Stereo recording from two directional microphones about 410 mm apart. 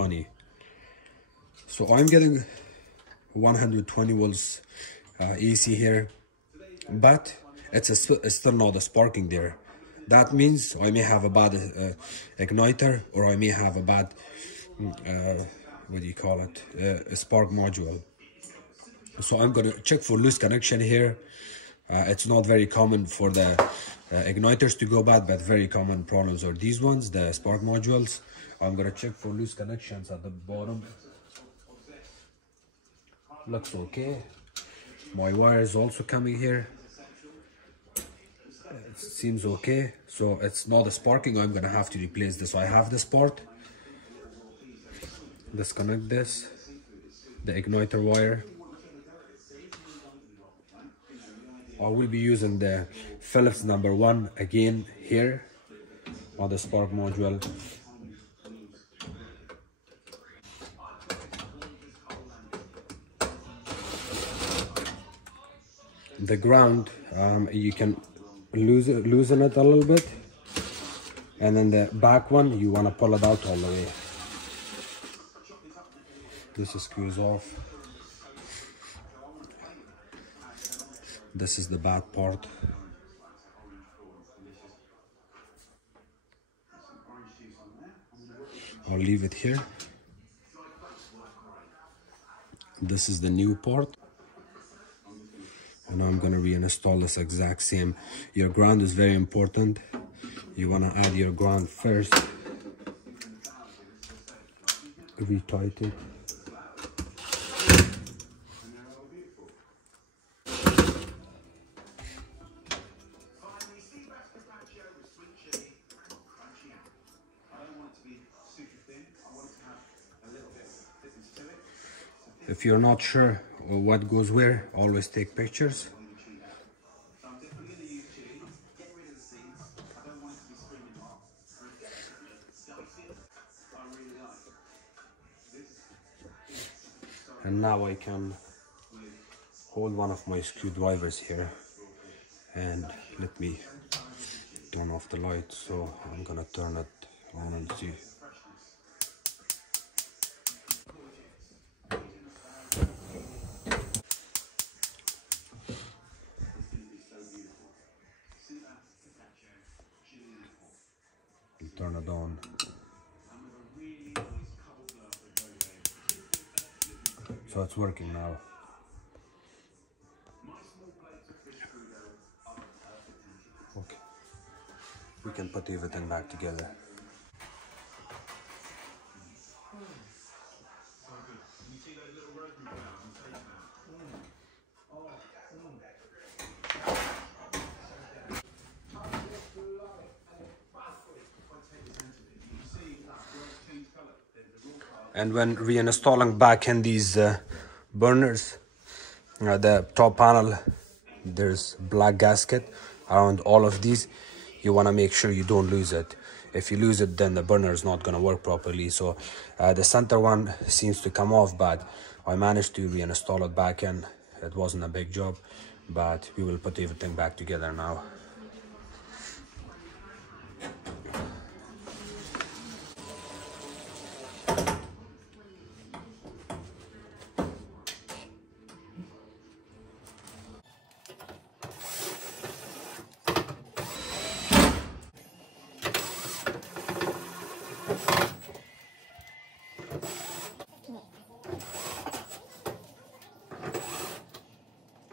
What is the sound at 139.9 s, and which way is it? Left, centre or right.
Speech, centre.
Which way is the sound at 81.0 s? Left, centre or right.
Centre.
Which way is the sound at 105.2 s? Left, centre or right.
Centre.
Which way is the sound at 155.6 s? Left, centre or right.
Centre.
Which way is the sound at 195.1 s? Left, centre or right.
Centre.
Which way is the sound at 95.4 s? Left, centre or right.
Centre.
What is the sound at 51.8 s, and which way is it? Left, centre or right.
Speech, left.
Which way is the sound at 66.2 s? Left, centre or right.
Left.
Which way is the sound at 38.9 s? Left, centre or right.
Left.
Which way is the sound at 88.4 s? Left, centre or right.
Centre.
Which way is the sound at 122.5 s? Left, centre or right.
Left.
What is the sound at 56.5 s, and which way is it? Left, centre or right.
Speech, left.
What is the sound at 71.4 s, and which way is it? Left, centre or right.
Speech, centre.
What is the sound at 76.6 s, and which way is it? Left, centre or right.
Speech, left.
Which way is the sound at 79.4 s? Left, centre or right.
Centre.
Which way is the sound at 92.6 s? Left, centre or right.
Centre.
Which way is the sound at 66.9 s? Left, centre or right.
Centre.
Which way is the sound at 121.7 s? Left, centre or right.
Left.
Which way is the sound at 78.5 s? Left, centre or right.
Centre.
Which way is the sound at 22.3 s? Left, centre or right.
Centre.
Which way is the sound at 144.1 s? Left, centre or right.
Centre.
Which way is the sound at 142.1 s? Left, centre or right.
Centre.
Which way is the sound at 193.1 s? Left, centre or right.
Centre.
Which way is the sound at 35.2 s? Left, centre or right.
Left.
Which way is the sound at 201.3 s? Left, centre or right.
Centre.